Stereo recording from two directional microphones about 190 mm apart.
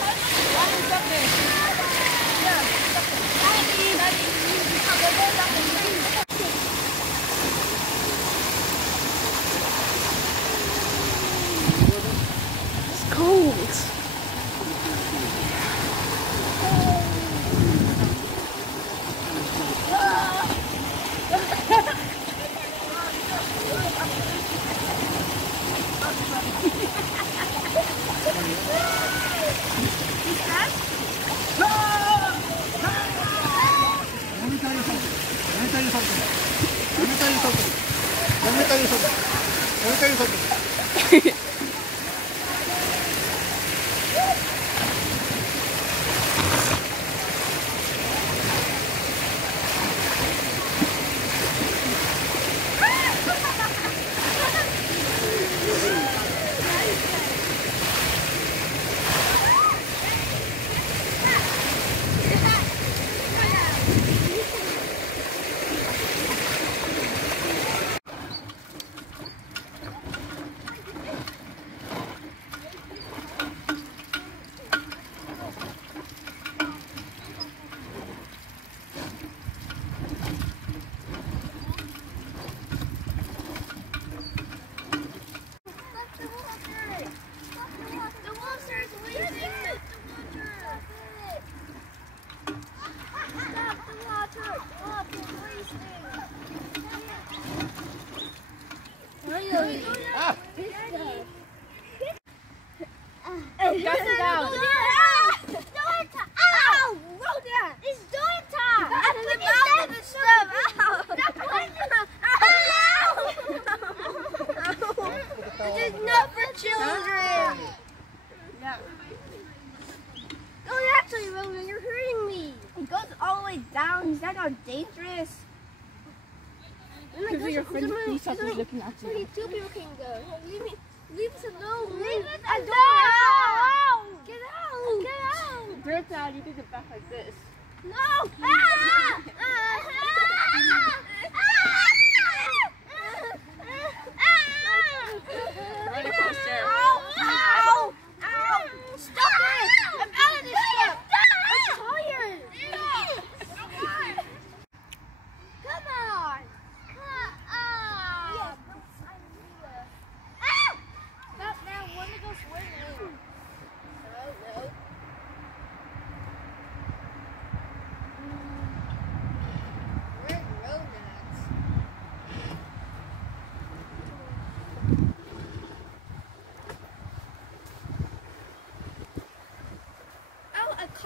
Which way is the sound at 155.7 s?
15° right (ahead or behind).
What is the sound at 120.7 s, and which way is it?
A child's voice, centre (ahead or behind).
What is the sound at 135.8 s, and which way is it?
Speech, 5° right (ahead or behind).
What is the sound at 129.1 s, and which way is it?
Speech, 5° left (ahead or behind).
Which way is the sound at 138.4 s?
10° left (ahead or behind).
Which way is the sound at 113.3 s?
Centre (ahead or behind).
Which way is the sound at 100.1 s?
20° right (ahead or behind).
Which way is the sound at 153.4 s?
5° right (ahead or behind).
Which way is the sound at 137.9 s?
10° left (ahead or behind).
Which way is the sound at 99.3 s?
40° right (ahead or behind).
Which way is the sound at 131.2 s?
Centre (ahead or behind).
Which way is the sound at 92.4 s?
15° right (ahead or behind).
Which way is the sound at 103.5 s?
Centre (ahead or behind).